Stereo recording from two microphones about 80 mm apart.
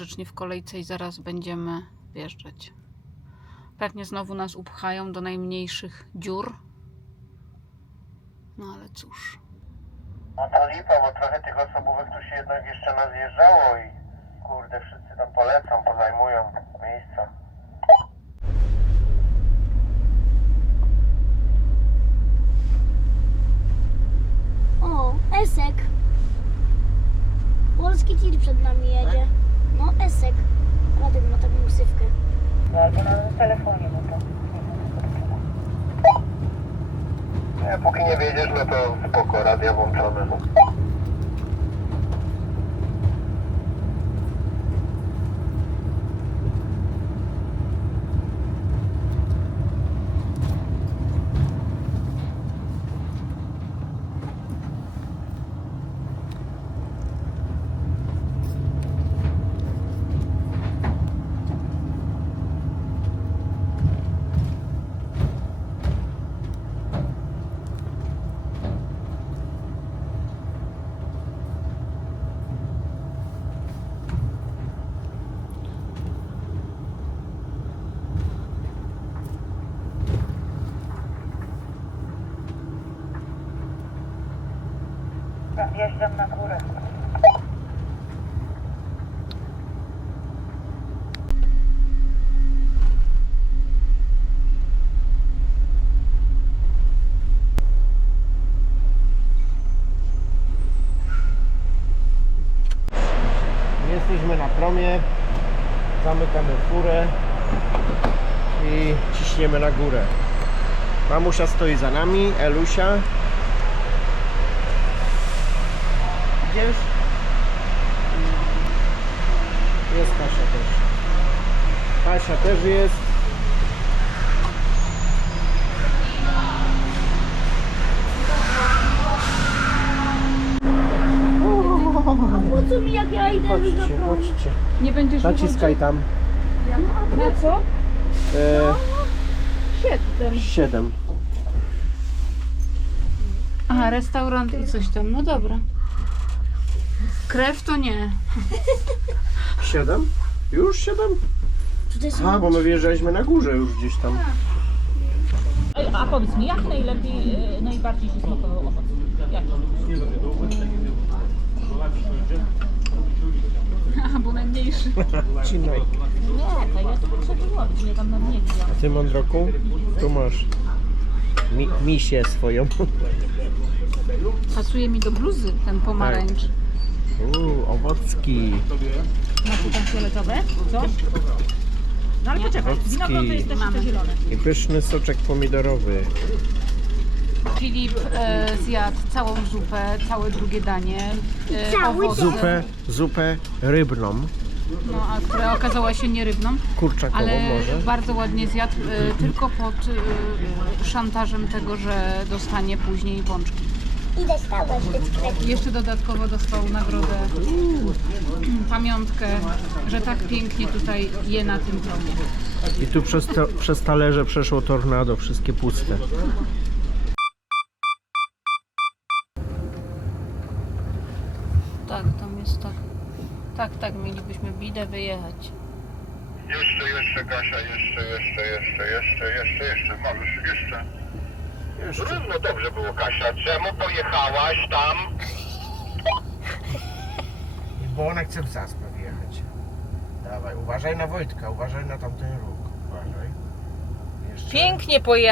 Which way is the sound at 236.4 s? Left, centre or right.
Centre.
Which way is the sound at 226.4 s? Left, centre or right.
Centre.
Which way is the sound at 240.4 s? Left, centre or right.
Right.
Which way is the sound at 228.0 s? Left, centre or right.
Right.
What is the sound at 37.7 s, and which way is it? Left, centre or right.
Speech, left.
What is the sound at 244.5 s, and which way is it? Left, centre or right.
Speech, centre.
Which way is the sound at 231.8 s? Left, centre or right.
Right.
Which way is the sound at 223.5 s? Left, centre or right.
Centre.